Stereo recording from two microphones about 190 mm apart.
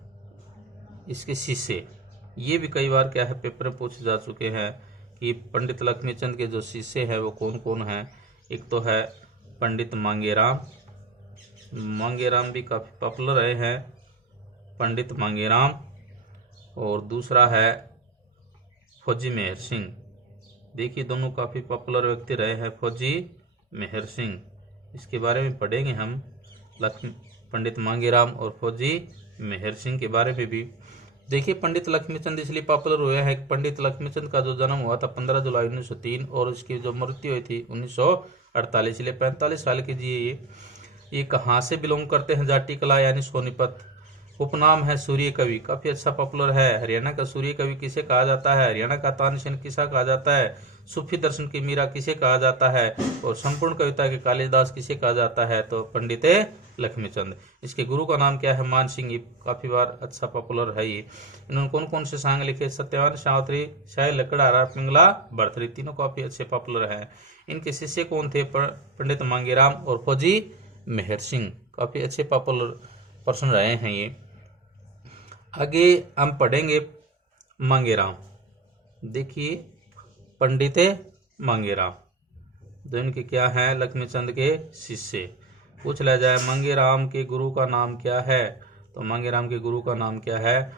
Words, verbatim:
इसके शीशे, ये भी कई बार क्या है पेपर में पूछे जा चुके हैं कि पंडित लक्ष्मीचंद के जो शीशे हैं वो कौन कौन हैं। एक तो है पंडित मांगेराम, मांगेराम भी काफ़ी पॉपुलर रहे हैं, पंडित मांगेराम। और दूसरा है फौजी मेहर सिंह, देखिए दोनों काफ़ी पॉपुलर व्यक्ति रहे हैं, फौजी मेहर सिंह। इसके बारे में पढ़ेंगे हम, लक्ष्मी पंडित मांगेराम और फौजी मेहर सिंह के बारे में भी। देखिए पंडित लक्ष्मीचंद इसलिए पॉपुलर हुए हैं, पंडित लक्ष्मीचंद का जो जन्म हुआ था पंद्रह जुलाई उन्नीस सौ तीन और इसकी जो मृत्यु हुई थी उन्नीस सौ अड़तालीस, इसलिए पैंतालीस साल के जिए ये। ये कहाँ से बिलोंग करते हैं, जाटी कला यानी सोनीपत। उपनाम है सूर्य कवि, काफी अच्छा पॉपुलर है। हरियाणा का सूर्य कवि किसे कहा जाता है, हरियाणा का तानसेन किसा कहा जाता है, सूफी दर्शन की मीरा किसे कहा जाता है और संपूर्ण कविता के कालिदास किसे कहा जाता है, तो पंडित लक्ष्मीचंद। इसके गुरु का नाम क्या है, मान सिंह, काफी बार अच्छा पॉपुलर है ये। इन्होंने कौन कौन से सांग लिखे, सत्यवान सावत्री, शाही लकड़हारा, पिंगला बर्थरी, तीनों काफी अच्छे पॉपुलर हैं। इनके शिष्य कौन थे, पंडित मांगेराम और फौजी मेहर सिंह, काफी अच्छे पॉपुलर पर्सन रहे हैं ये। आगे हम पढ़ेंगे मांगेराम। देखिए पंडित मांगेराम जो इनके क्या है, लक्ष्मीचंद के शिष्य। पूछ लिया जाए मांगेराम के गुरु का नाम क्या है, तो मांगेराम के गुरु का नाम क्या है,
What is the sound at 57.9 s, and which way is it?
Speech, 45° right (ahead or behind).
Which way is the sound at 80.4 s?
40° right (ahead or behind).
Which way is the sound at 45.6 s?
40° right (ahead or behind).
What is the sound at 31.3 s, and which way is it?
A man's voice, 35° right (ahead or behind).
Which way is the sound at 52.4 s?
40° right (ahead or behind).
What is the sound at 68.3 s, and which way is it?
A man's voice, 45° right (ahead or behind).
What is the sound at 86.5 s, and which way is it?
Speech, 50° right (ahead or behind).